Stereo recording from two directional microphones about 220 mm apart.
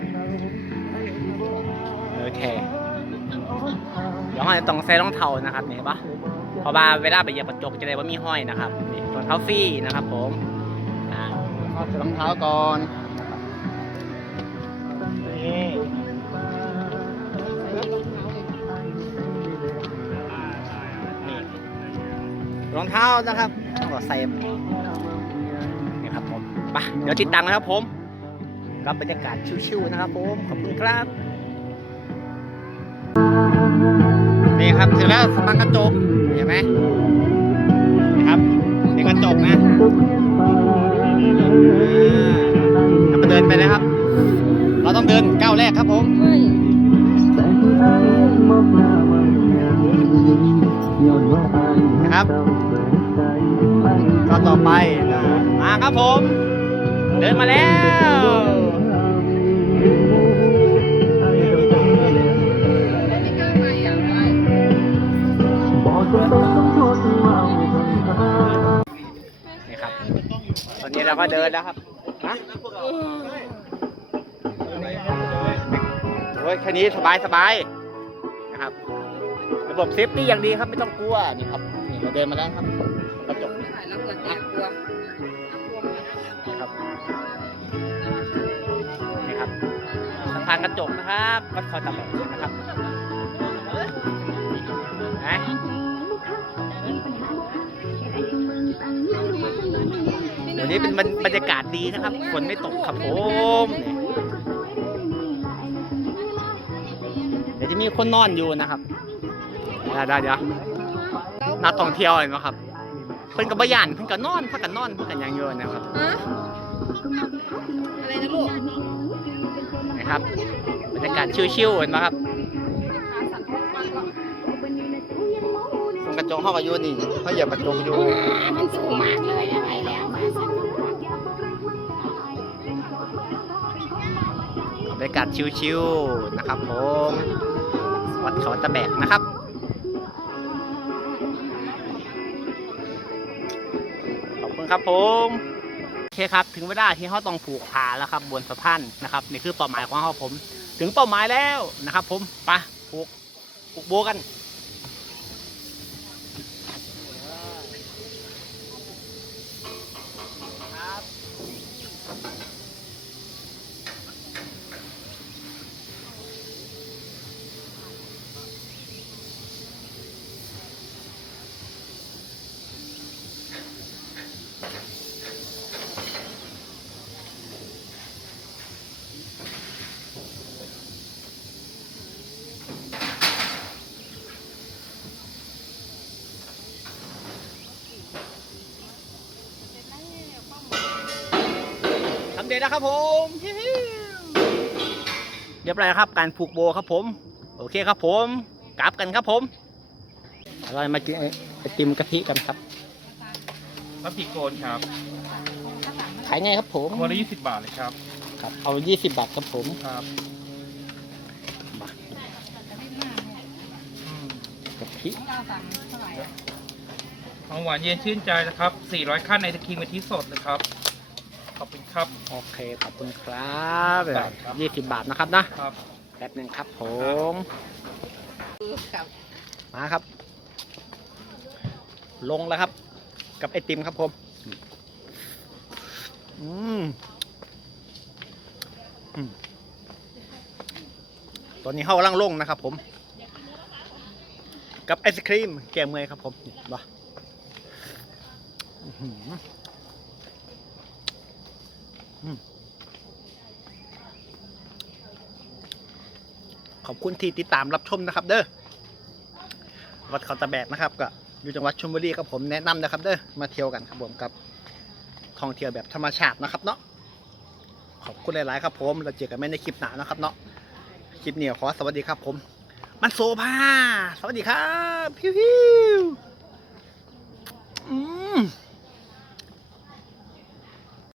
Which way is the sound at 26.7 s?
5° left (ahead or behind).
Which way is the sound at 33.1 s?
10° left (ahead or behind).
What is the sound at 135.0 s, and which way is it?
Speech, centre (ahead or behind).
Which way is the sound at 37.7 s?
5° left (ahead or behind).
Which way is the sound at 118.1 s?
35° right (ahead or behind).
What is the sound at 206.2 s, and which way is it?
Speech, 20° left (ahead or behind).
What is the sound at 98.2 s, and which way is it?
Music, 40° left (ahead or behind).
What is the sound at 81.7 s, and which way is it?
Music, 40° right (ahead or behind).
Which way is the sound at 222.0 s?
Centre (ahead or behind).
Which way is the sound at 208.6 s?
25° left (ahead or behind).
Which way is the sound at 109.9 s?
Centre (ahead or behind).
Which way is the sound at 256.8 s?
Centre (ahead or behind).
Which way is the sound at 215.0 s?
5° left (ahead or behind).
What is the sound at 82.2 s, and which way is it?
Speech, 25° right (ahead or behind).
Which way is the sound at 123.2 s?
45° left (ahead or behind).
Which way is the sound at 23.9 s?
15° left (ahead or behind).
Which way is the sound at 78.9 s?
30° right (ahead or behind).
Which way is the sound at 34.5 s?
5° left (ahead or behind).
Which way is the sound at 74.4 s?
5° right (ahead or behind).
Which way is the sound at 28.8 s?
15° left (ahead or behind).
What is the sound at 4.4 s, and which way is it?
Speech, 10° left (ahead or behind).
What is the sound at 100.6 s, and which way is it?
Speech, 5° right (ahead or behind).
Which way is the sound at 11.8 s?
Centre (ahead or behind).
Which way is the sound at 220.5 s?
25° left (ahead or behind).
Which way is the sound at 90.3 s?
5° left (ahead or behind).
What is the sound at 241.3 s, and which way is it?
Speech, centre (ahead or behind).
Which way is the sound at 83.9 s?
40° right (ahead or behind).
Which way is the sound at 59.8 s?
45° left (ahead or behind).